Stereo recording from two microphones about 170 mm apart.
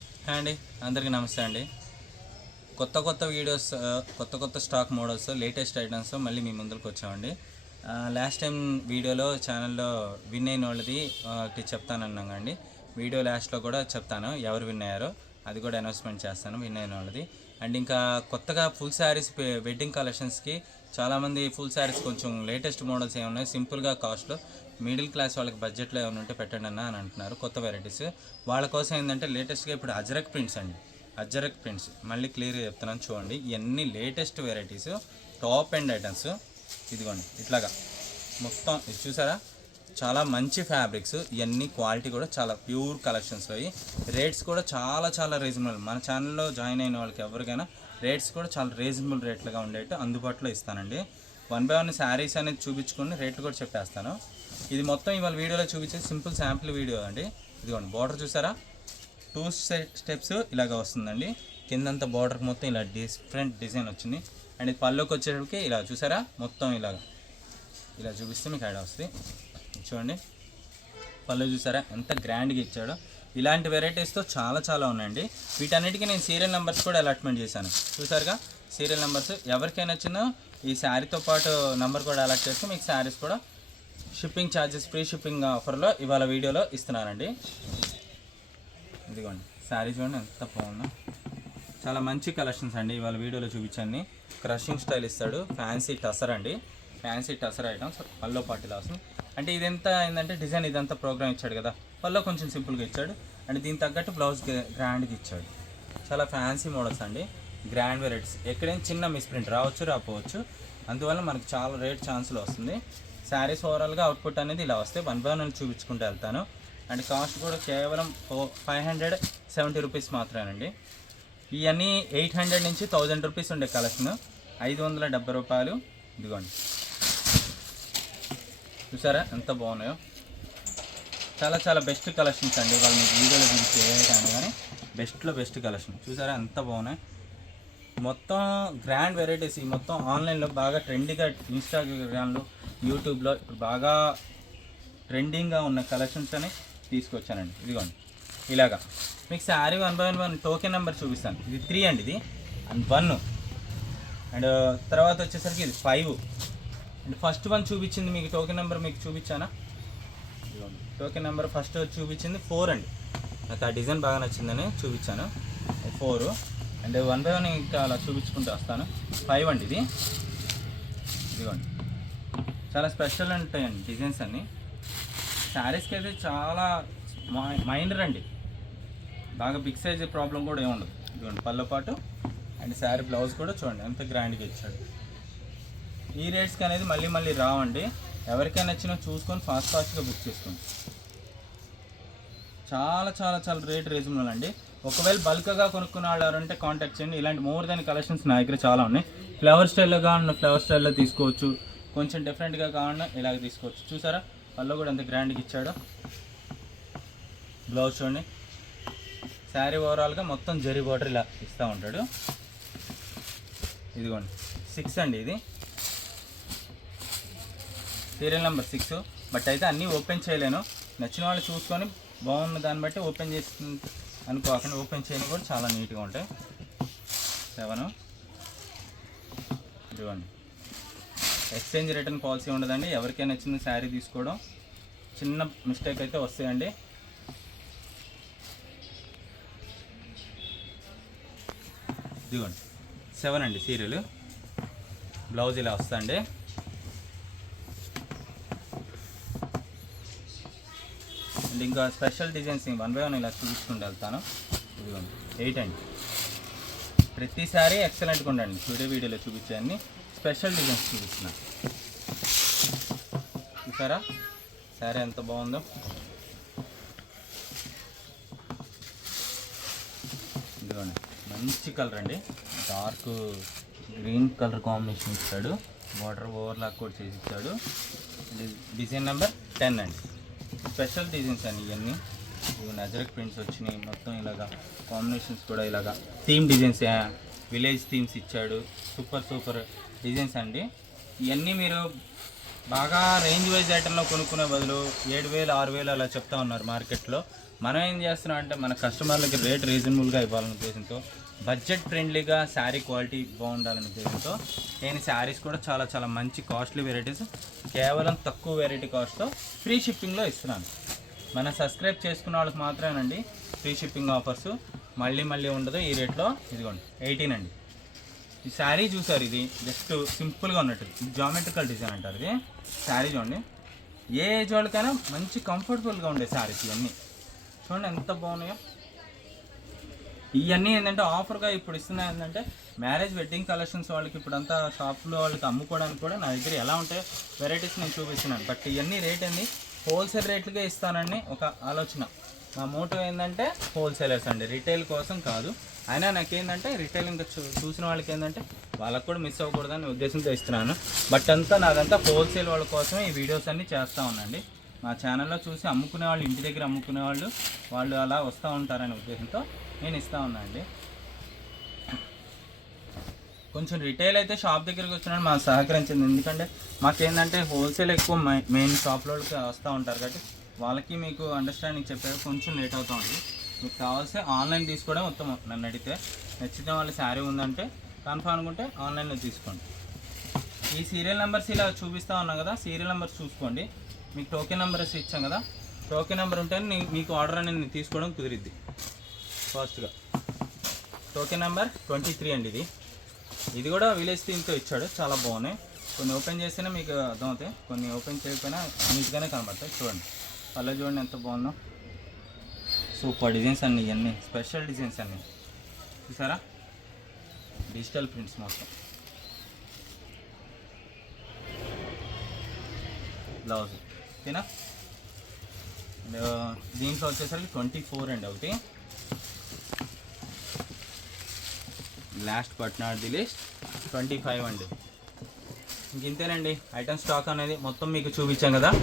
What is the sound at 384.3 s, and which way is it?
Speech, 10° right (ahead or behind).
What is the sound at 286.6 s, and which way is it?
Speech, 5° right (ahead or behind).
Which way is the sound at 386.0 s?
5° right (ahead or behind).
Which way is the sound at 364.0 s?
5° right (ahead or behind).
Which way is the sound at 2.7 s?
10° right (ahead or behind).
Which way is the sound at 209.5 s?
5° right (ahead or behind).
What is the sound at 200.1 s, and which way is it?
Speech, 30° right (ahead or behind).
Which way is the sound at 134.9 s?
5° right (ahead or behind).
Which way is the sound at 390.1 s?
5° right (ahead or behind).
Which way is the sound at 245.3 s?
10° right (ahead or behind).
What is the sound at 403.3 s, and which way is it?
Speech, 35° right (ahead or behind).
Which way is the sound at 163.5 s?
25° right (ahead or behind).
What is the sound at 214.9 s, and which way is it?
Speech, 5° right (ahead or behind).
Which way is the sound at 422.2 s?
Centre (ahead or behind).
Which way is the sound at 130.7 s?
60° right (ahead or behind).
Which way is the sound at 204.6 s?
15° right (ahead or behind).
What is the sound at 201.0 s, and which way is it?
A man's voice, 10° right (ahead or behind).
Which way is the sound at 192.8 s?
25° right (ahead or behind).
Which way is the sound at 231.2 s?
5° right (ahead or behind).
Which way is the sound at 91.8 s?
5° right (ahead or behind).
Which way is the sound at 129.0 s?
5° right (ahead or behind).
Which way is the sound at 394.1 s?
20° right (ahead or behind).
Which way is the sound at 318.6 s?
10° right (ahead or behind).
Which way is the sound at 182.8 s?
20° right (ahead or behind).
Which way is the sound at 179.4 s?
5° right (ahead or behind).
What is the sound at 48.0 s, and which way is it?
Speech, 5° right (ahead or behind).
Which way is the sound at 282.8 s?
5° right (ahead or behind).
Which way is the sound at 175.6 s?
10° right (ahead or behind).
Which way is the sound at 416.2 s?
15° right (ahead or behind).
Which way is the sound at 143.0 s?
5° right (ahead or behind).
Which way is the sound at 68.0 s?
5° right (ahead or behind).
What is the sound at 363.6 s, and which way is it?
Speech, 20° right (ahead or behind).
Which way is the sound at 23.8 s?
5° right (ahead or behind).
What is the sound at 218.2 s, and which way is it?
Speech, 5° right (ahead or behind).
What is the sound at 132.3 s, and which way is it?
Speech, 60° right (ahead or behind).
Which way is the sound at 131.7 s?
Centre (ahead or behind).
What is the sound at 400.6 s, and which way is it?
Speech, 10° right (ahead or behind).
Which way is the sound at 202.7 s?
20° right (ahead or behind).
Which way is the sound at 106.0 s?
5° right (ahead or behind).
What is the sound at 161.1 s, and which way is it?
Speech, 5° right (ahead or behind).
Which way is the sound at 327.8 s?
15° right (ahead or behind).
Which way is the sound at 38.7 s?
5° left (ahead or behind).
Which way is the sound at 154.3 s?
10° right (ahead or behind).